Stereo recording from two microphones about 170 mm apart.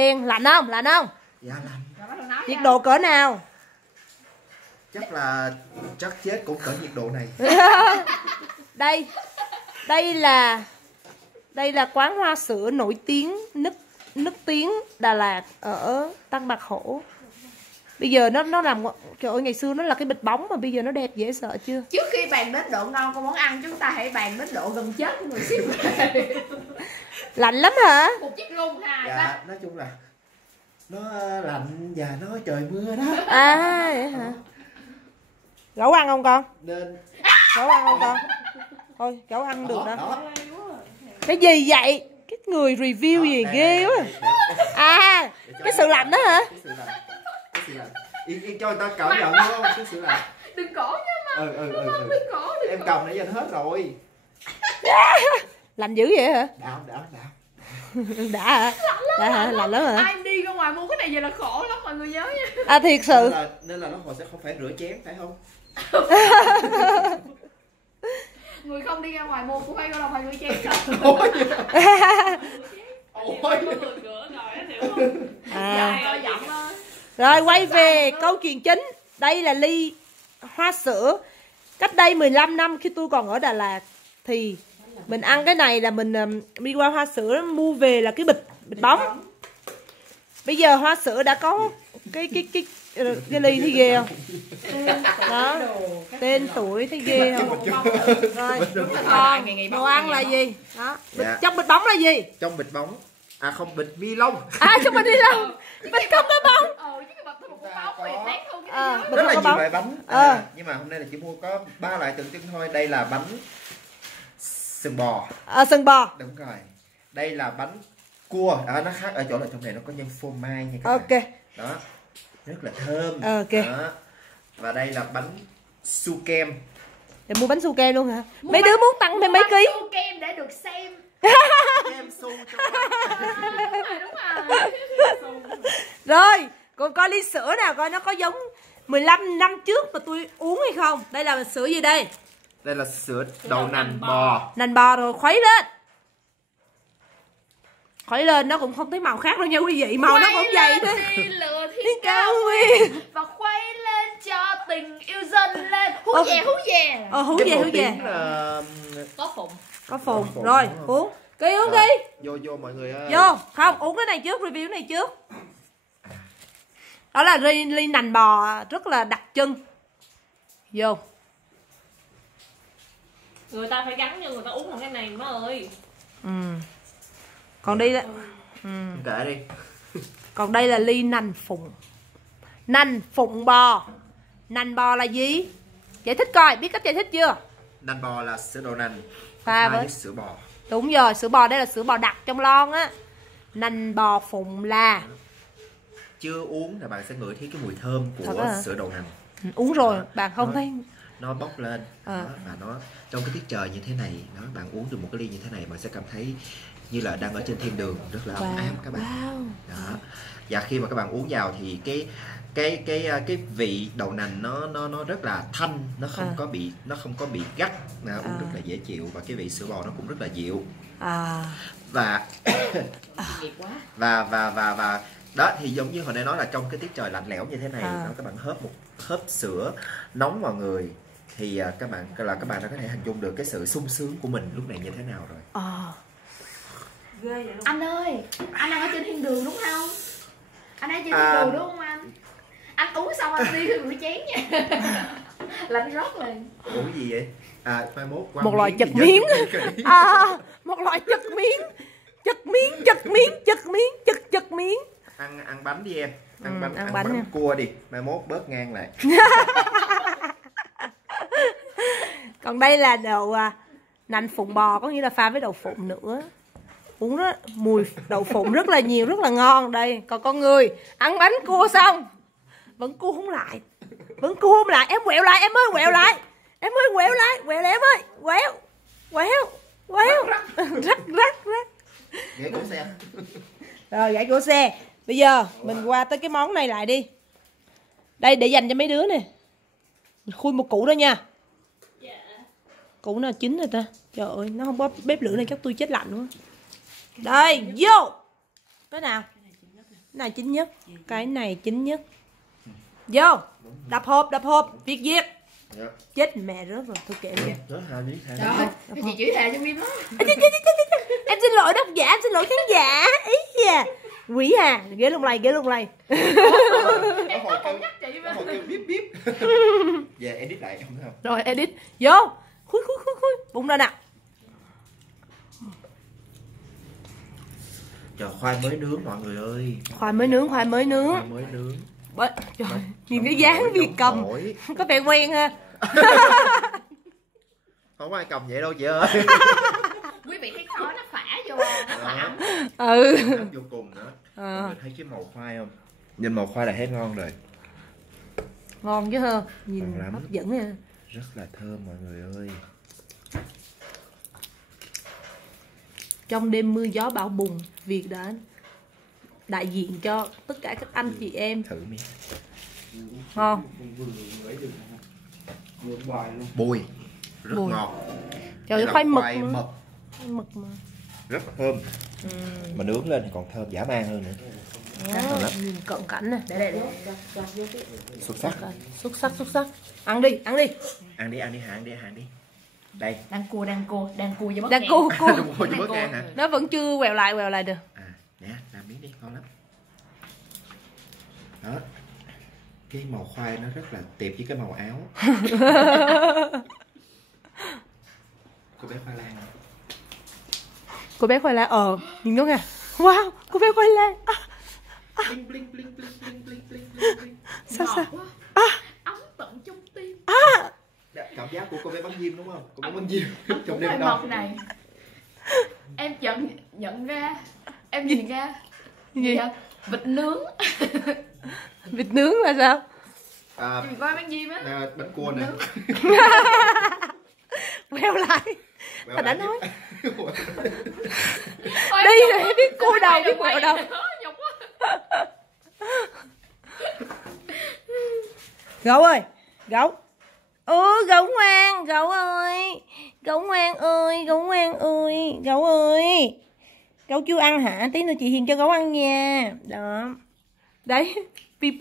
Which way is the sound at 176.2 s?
Centre (ahead or behind).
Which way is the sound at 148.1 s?
5° left (ahead or behind).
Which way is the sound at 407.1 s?
15° left (ahead or behind).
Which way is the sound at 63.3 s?
10° right (ahead or behind).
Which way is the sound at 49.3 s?
10° left (ahead or behind).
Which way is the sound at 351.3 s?
10° left (ahead or behind).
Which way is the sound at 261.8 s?
15° left (ahead or behind).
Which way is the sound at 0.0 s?
10° left (ahead or behind).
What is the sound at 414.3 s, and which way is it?
Speech, 15° left (ahead or behind).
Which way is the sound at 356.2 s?
Centre (ahead or behind).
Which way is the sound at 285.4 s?
Centre (ahead or behind).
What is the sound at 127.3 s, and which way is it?
Speech, 5° left (ahead or behind).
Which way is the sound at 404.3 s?
20° left (ahead or behind).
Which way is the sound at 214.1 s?
Centre (ahead or behind).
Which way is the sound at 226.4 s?
10° left (ahead or behind).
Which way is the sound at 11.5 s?
10° left (ahead or behind).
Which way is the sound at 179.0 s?
15° left (ahead or behind).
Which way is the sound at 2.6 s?
5° left (ahead or behind).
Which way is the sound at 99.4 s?
85° left.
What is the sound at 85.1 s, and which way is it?
Speech, 10° left (ahead or behind).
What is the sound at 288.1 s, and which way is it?
Speech, 5° left (ahead or behind).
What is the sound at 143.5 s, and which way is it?
A woman's voice, 15° right (ahead or behind).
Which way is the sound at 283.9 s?
15° right (ahead or behind).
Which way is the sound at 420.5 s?
Centre (ahead or behind).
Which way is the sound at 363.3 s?
5° left (ahead or behind).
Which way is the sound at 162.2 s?
10° left (ahead or behind).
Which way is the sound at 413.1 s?
10° right (ahead or behind).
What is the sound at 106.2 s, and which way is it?
Speech, 30° left (ahead or behind).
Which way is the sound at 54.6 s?
10° left (ahead or behind).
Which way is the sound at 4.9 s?
10° left (ahead or behind).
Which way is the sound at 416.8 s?
5° left (ahead or behind).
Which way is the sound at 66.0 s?
20° left (ahead or behind).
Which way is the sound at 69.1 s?
35° left (ahead or behind).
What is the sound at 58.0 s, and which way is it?
Speech, centre (ahead or behind).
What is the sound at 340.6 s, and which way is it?
Chuckle, 10° left (ahead or behind).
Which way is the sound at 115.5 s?
5° left (ahead or behind).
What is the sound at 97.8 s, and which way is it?
Speech, 45° left (ahead or behind).